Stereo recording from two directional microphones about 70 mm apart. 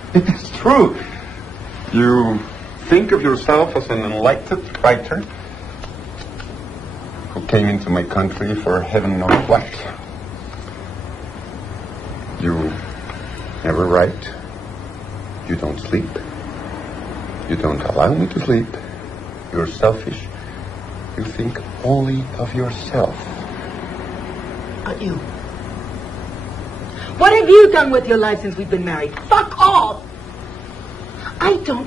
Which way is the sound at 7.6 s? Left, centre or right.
Centre.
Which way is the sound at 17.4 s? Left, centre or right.
Centre.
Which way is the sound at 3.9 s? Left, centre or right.
Centre.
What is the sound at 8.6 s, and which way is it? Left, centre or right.
Speech, centre.